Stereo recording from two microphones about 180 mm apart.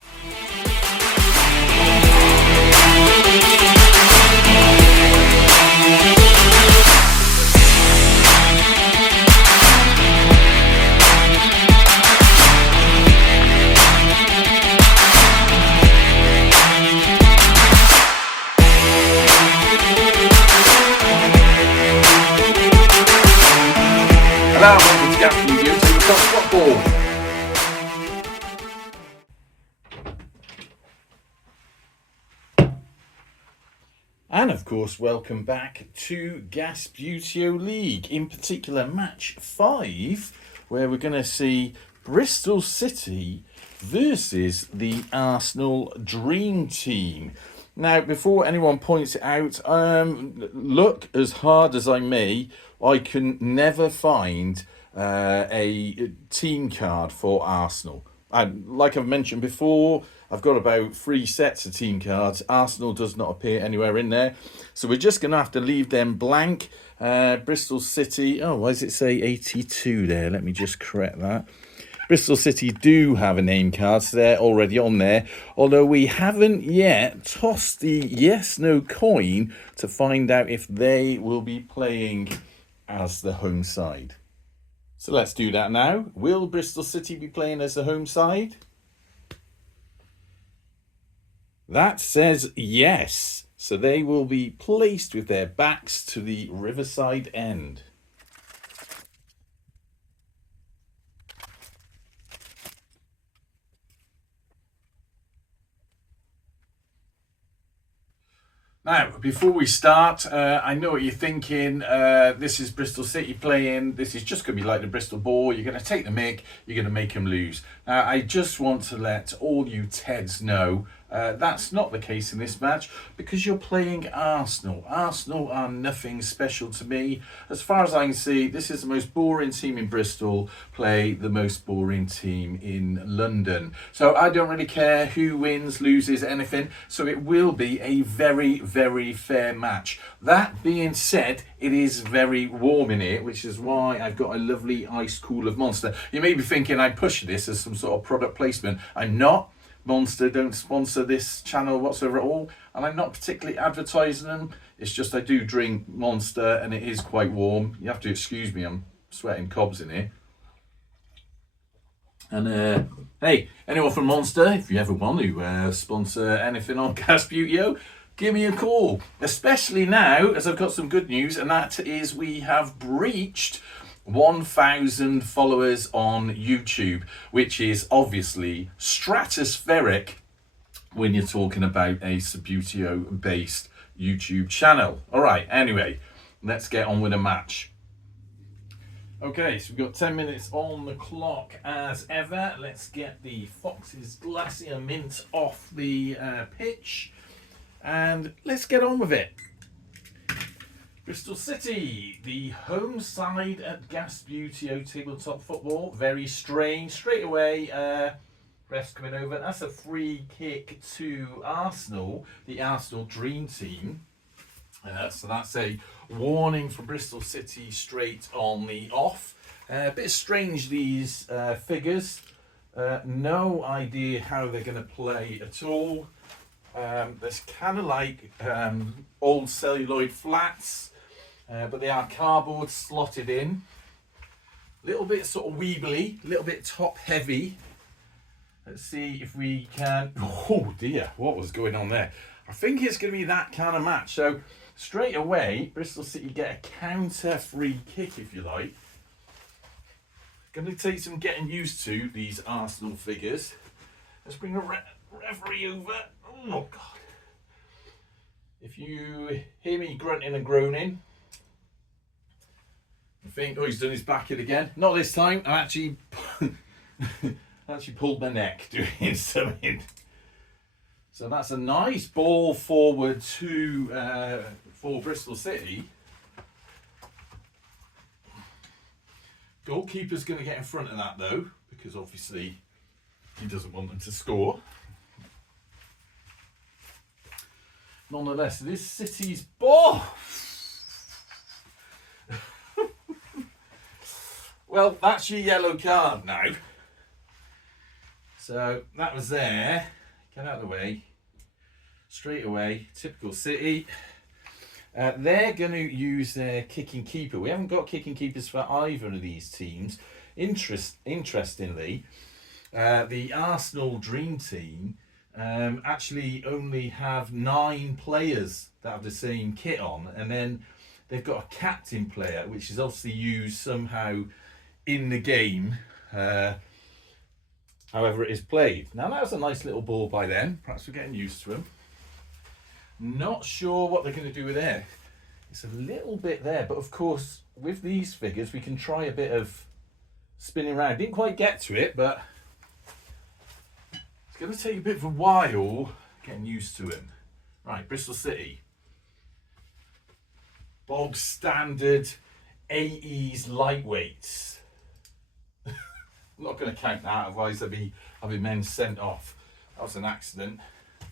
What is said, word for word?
Hello, it's Gary from YouTube Talk Football. And of course, welcome back to Gasbutio League, in particular match five, where we're going to see Bristol City versus the Arsenal Dream Team. Now, before anyone points it out, um, look as hard as I may, I can never find uh, a team card for Arsenal. And like I've mentioned before, I've got about three sets of team cards. Arsenal does not appear anywhere in there. So we're just going to have to leave them blank. Uh, Bristol City, oh, why does it say eighty-two there? Let me just correct that. Bristol City do have a name card, so they're already on there. Although we haven't yet tossed the yes-no coin to find out if they will be playing as the home side. So let's do that now. Will Bristol City be playing as the home side? That says yes. So they will be placed with their backs to the Riverside end. Now, before we start, uh, I know what you're thinking. Uh, this is Bristol City playing. This is just going to be like the Bristol Ball. You're going to take the mick. You're going to make them lose. Now, I just want to let all you Teds know uh, that's not the case in this match, because you're playing Arsenal. Arsenal are nothing special to me. As far as I can see, this is the most boring team in Bristol play the most boring team in London. So I don't really care who wins, loses, anything. So it will be a very, very fair match. That being said, it is very warm in here, which is why I've got a lovely ice cool of Monster. You may be thinking I push this as some sort of product placement. I'm not. Monster don't sponsor this channel whatsoever at all, and I'm not particularly advertising them. It's just I do drink Monster and it is quite warm. You have to excuse me, I'm sweating cobs in here. And uh, hey, anyone from Monster, if you ever want to uh, sponsor anything on Gasbutio, give me a call. Especially now, as I've got some good news, and that is we have breached one thousand followers on YouTube, which is obviously stratospheric when you're talking about a Subbuteo based YouTube channel. All right, anyway, let's get on with the match. Okay, so we've got ten minutes on the clock as ever. Let's get the Fox's Glacier Mint off the uh, pitch. And let's get on with it. Bristol City, the home side at Gas Beauty O Tabletop Football. Very strange. Straight away, uh, refs coming over. That's a free kick to Arsenal, the Arsenal Dream Team. Uh, so that's a warning for Bristol City straight on the off. Uh, a bit strange, these uh, figures. Uh, no idea how they're going to play at all. Um, there's kind of like um, old celluloid flats. Uh, but they are cardboard slotted in. A little bit sort of weebly, a little bit top heavy. Let's see if we can... Oh dear, what was going on there? I think it's going to be that kind of match. So straight away, Bristol City get a counter free kick, if you like. Going to take some getting used to, these Arsenal figures. Let's bring a re referee over. Oh God. If you hear me grunting and groaning, I think, oh, he's done his back it again. Not this time. I actually, actually pulled my neck doing something. So that's a nice ball forward to uh, for Bristol City. Goalkeeper's going to get in front of that though, because obviously he doesn't want them to score. Nonetheless, this City's ball. Well, that's your yellow card now. So that was there. Get out of the way. Straight away. Typical City. Uh, they're going to use their kicking keeper. We haven't got kicking keepers for either of these teams. Interest, interestingly, uh, the Arsenal Dream Team um, actually only have nine players that have the same kit on. And then they've got a captain player, which is obviously used somehow in the game, uh, however it is played. Now that was a nice little ball by them. Perhaps we're getting used to them. Not sure what they're going to do with there. It's a little bit there, but of course with these figures we can try a bit of spinning around. Didn't quite get to it, but it's going to take a bit of a while getting used to him. Right, Bristol City. Bog standard A E's lightweights. I'm not going to count that, otherwise I'll be, I'll be men sent off. That was an accident.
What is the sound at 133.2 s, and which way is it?
Speech, 5° left (ahead or behind).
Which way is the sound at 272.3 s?
40° left (ahead or behind).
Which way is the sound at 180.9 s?
Centre (ahead or behind).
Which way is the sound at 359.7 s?
30° right (ahead or behind).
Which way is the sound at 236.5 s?
60° right (ahead or behind).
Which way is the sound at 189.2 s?
45° left (ahead or behind).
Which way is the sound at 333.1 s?
25° right (ahead or behind).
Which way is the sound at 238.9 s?
10° right (ahead or behind).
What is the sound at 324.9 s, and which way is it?
Speech, 65° right (ahead or behind).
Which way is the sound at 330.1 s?
55° right (ahead or behind).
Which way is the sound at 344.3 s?
10° right (ahead or behind).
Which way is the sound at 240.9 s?
50° right (ahead or behind).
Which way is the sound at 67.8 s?
90° left.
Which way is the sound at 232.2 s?
30° left (ahead or behind).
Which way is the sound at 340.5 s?
15° right (ahead or behind).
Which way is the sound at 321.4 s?
45° right (ahead or behind).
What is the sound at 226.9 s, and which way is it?
Speech, 20° right (ahead or behind).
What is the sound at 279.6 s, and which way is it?
Speech, 30° right (ahead or behind).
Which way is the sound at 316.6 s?
45° right (ahead or behind).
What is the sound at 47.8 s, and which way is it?
Speech, 25° left (ahead or behind).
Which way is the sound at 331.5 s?
35° right (ahead or behind).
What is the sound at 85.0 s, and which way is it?
Speech, 30° left (ahead or behind).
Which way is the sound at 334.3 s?
55° right (ahead or behind).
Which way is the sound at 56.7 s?
25° left (ahead or behind).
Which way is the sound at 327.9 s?
40° right (ahead or behind).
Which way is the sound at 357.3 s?
15° left (ahead or behind).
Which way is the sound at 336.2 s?
15° right (ahead or behind).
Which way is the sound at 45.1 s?
25° left (ahead or behind).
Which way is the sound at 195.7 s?
65° left (ahead or behind).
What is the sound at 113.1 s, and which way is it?
Speech, 5° left (ahead or behind).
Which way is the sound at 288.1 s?
35° left (ahead or behind).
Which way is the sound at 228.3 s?
5° left (ahead or behind).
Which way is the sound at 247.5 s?
55° right (ahead or behind).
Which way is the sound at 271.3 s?
60° left (ahead or behind).